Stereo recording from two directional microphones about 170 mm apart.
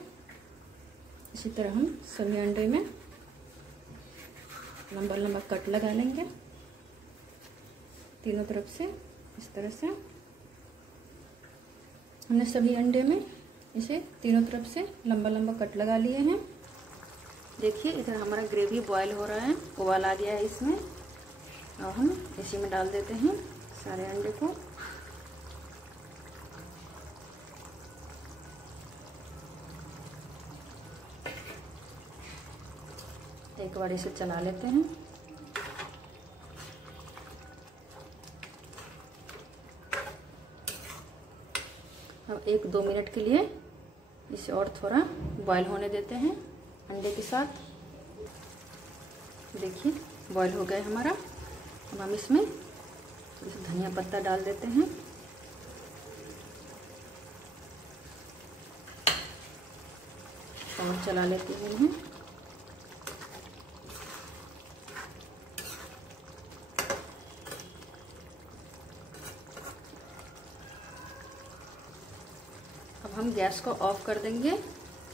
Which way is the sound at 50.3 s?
Centre (ahead or behind).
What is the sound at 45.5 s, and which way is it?
Speech, 5° right (ahead or behind).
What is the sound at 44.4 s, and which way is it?
A woman's voice, 25° right (ahead or behind).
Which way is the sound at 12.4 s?
30° right (ahead or behind).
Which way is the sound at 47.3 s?
15° left (ahead or behind).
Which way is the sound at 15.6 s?
20° right (ahead or behind).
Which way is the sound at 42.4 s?
30° right (ahead or behind).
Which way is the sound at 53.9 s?
10° right (ahead or behind).